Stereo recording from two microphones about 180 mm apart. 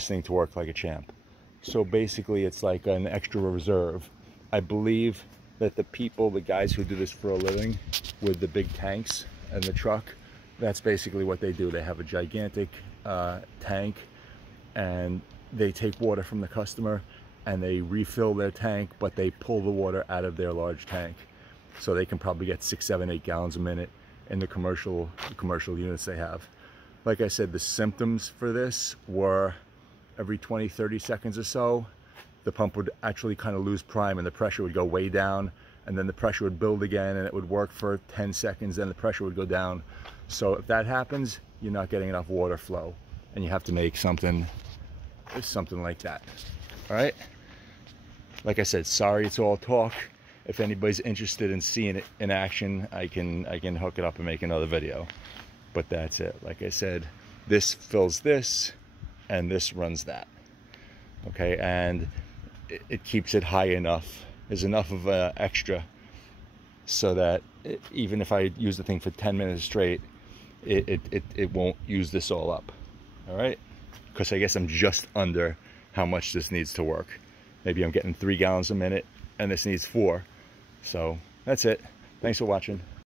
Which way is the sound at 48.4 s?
Centre (ahead or behind).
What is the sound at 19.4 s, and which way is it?
Speech, 30° right (ahead or behind).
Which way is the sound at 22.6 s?
30° right (ahead or behind).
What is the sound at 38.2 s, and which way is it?
Speech, 20° right (ahead or behind).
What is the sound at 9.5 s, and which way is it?
Speech, 15° right (ahead or behind).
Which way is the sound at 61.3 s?
5° left (ahead or behind).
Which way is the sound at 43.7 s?
45° right (ahead or behind).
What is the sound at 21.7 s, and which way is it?
Speech, 10° right (ahead or behind).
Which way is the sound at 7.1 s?
20° left (ahead or behind).